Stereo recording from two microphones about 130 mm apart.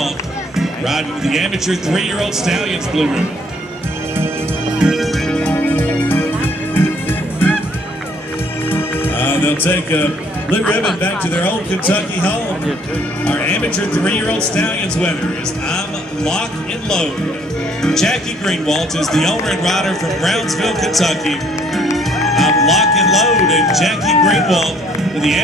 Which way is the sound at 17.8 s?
5° left (ahead or behind).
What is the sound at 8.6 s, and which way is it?
Music, 15° left (ahead or behind).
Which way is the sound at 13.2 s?
10° left (ahead or behind).